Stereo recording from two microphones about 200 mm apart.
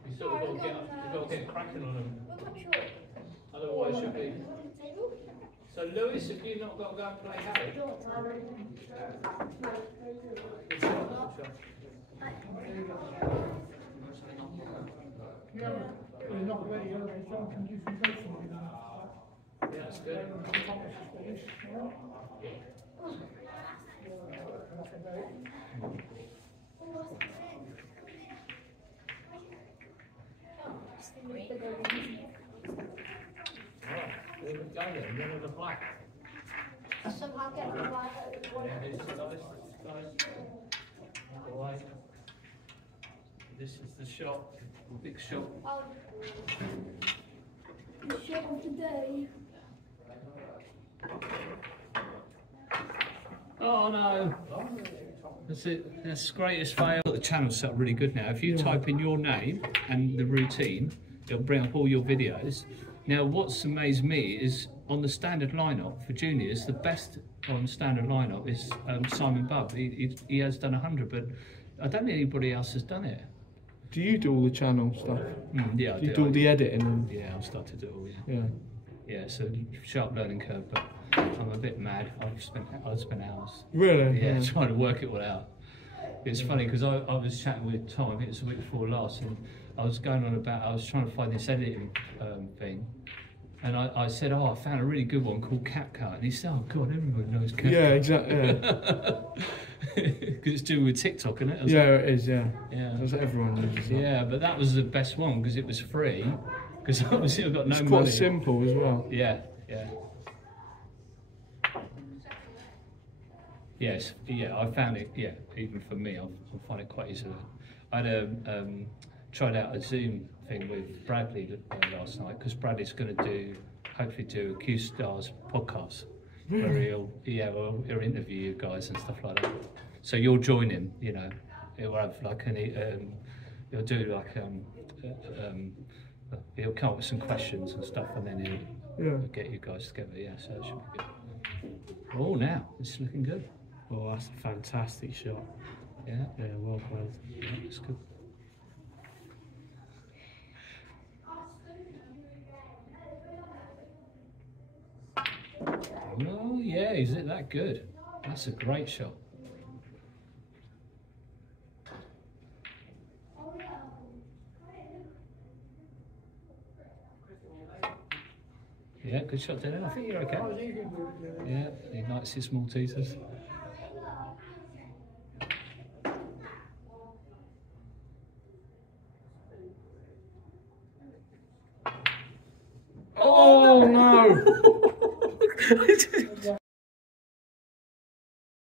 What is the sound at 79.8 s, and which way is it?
Speech, 60° right (ahead or behind).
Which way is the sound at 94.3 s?
60° right (ahead or behind).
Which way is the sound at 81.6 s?
60° right (ahead or behind).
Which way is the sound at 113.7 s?
65° right (ahead or behind).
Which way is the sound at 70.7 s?
60° right (ahead or behind).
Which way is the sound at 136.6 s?
60° right (ahead or behind).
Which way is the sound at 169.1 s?
60° right (ahead or behind).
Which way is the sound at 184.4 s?
65° right (ahead or behind).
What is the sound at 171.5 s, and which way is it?
Speech, 60° right (ahead or behind).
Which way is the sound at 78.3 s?
45° left (ahead or behind).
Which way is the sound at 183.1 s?
50° left (ahead or behind).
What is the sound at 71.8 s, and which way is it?
Speech, 60° right (ahead or behind).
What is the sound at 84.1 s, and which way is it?
Speech, 60° right (ahead or behind).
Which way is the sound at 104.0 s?
60° right (ahead or behind).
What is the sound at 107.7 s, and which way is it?
A man's voice, 45° left (ahead or behind).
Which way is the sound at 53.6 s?
65° right (ahead or behind).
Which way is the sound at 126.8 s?
60° right (ahead or behind).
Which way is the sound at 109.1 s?
60° right (ahead or behind).